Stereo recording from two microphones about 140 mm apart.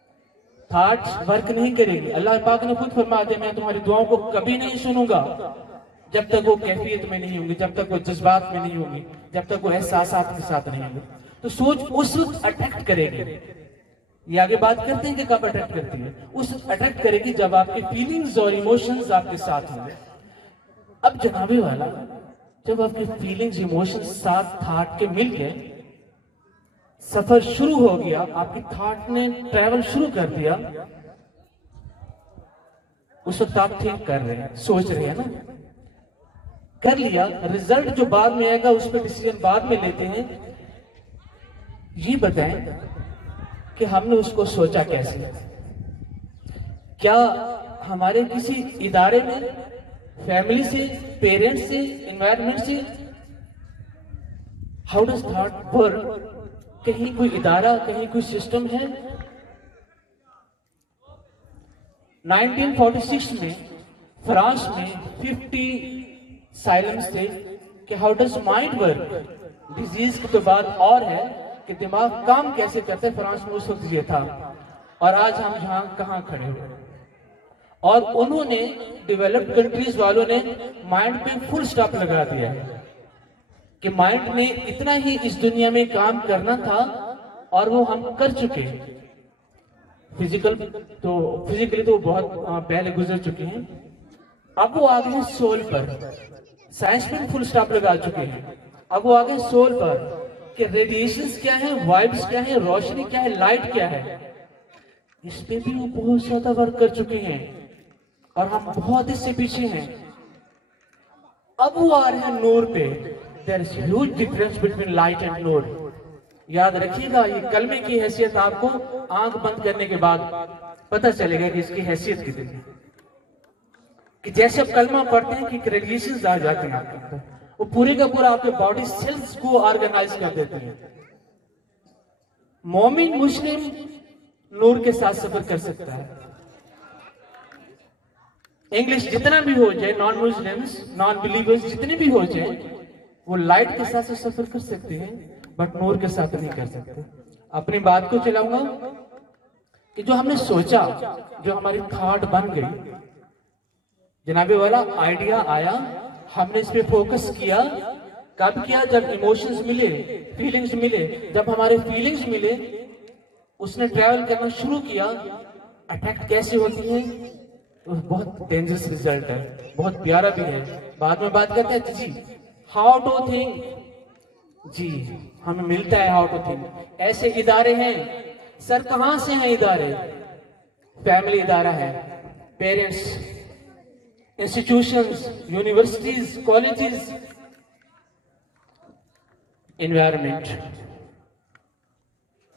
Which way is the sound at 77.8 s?
40° left (ahead or behind).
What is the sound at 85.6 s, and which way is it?
A man's voice, 40° left (ahead or behind).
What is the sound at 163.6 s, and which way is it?
A man's voice, 35° left (ahead or behind).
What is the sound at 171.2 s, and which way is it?
A man's voice, 35° left (ahead or behind).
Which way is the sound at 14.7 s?
40° left (ahead or behind).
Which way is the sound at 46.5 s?
40° left (ahead or behind).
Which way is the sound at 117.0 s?
35° left (ahead or behind).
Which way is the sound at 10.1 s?
40° left (ahead or behind).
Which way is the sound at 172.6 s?
35° left (ahead or behind).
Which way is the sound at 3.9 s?
40° left (ahead or behind).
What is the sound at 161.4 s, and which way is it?
A man's voice, 35° left (ahead or behind).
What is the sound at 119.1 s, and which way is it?
Speech, 35° left (ahead or behind).